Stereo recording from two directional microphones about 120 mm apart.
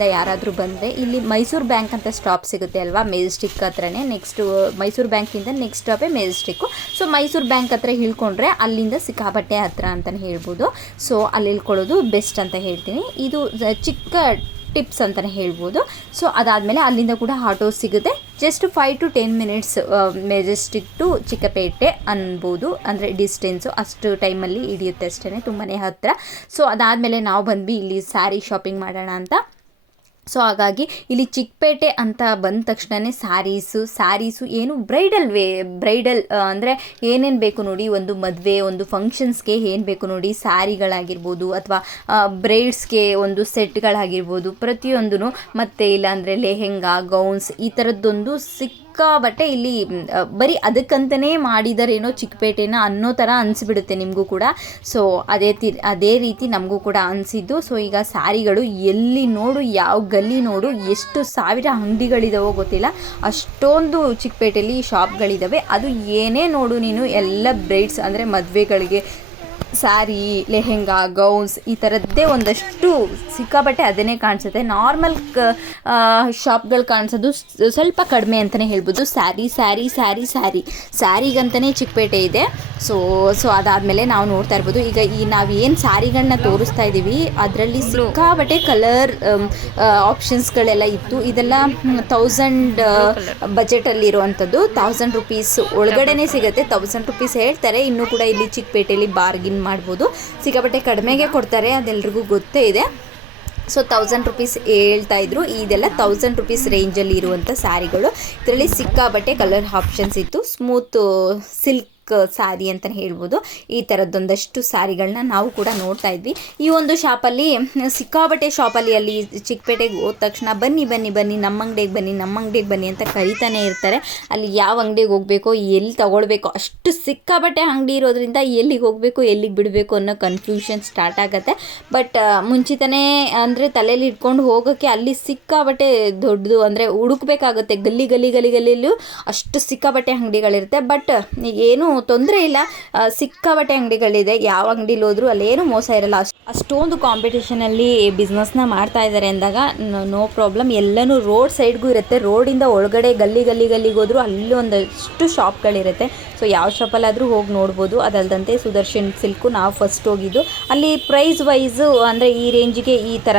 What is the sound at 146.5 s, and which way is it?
Speech, 55° right (ahead or behind).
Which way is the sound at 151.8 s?
25° right (ahead or behind).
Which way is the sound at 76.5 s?
40° right (ahead or behind).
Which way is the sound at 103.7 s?
30° right (ahead or behind).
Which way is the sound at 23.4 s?
25° right (ahead or behind).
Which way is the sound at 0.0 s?
30° right (ahead or behind).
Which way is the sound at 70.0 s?
30° right (ahead or behind).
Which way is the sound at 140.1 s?
50° right (ahead or behind).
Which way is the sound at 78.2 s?
25° right (ahead or behind).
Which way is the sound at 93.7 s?
35° right (ahead or behind).